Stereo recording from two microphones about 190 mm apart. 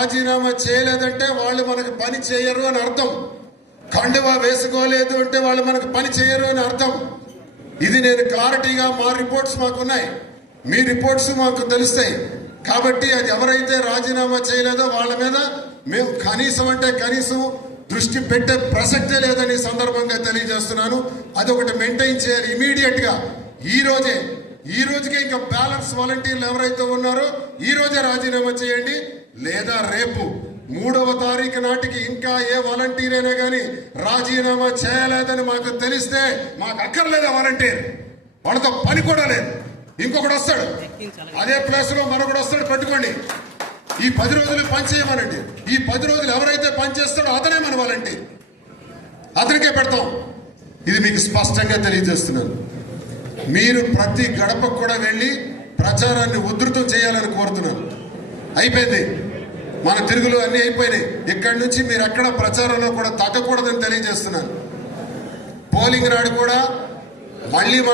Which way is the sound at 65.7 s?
65° left (ahead or behind).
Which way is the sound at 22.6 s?
65° left (ahead or behind).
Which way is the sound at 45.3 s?
65° left (ahead or behind).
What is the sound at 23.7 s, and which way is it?
A man's voice, 65° left (ahead or behind).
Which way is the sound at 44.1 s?
65° left (ahead or behind).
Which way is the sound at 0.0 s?
65° left (ahead or behind).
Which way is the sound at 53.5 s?
65° left (ahead or behind).